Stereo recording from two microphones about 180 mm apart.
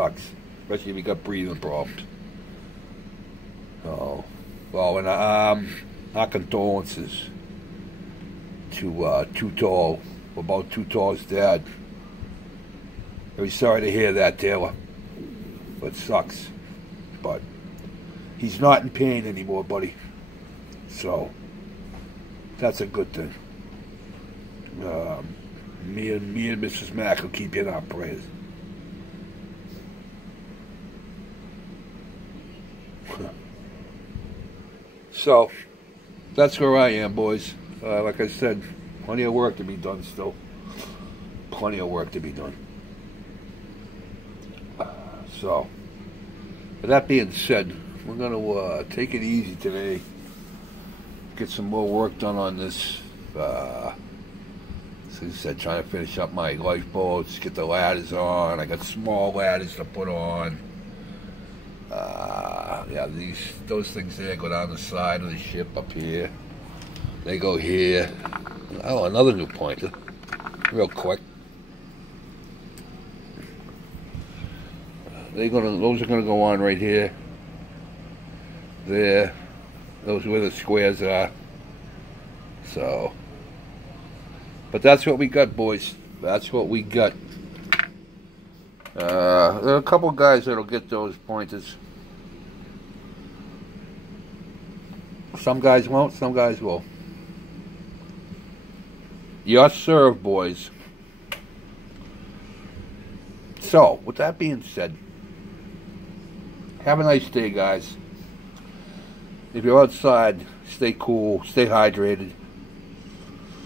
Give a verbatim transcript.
especially if you got breathing problems. So, well, and um, our condolences to uh, Too Tall, about Too Tall's dad. Very sorry to hear that, Taylor. But it sucks. But he's not in pain anymore, buddy. So that's a good thing. Um, me and me and Missus Mack will keep you in our prayers. So that's where I am, boys. Uh, like I said, plenty of work to be done still. Plenty of work to be done. So, with that being said, we're going to uh, take it easy today. Get some more work done on this. Uh, as I said, trying to finish up my lifeboats, get the ladders on. I got small ladders to put on. Uh, yeah, these those things there go down the side of the ship up here. They go here. Oh, another new pointer. Real quick. They're gonna. Those are gonna go on right here. There. Those are where the squares are. So. But that's what we got, boys. That's what we got. Uh, there are a couple guys that'll get those pointers. Some guys won't, some guys will. You're served, boys. So, with that being said, have a nice day, guys. If you're outside, stay cool, stay hydrated.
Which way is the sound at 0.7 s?
15° right (ahead or behind).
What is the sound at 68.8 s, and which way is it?
Speech, 5° right (ahead or behind).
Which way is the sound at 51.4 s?
15° right (ahead or behind).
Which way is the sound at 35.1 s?
15° right (ahead or behind).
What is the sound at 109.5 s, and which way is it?
Speech, 10° right (ahead or behind).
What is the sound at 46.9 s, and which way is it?
Speech, 10° right (ahead or behind).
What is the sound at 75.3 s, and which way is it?
Speech, 15° right (ahead or behind).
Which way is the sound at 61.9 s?
15° right (ahead or behind).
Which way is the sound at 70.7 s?
5° right (ahead or behind).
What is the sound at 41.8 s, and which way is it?
Speech, 20° right (ahead or behind).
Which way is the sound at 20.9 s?
15° right (ahead or behind).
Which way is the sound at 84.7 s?
10° right (ahead or behind).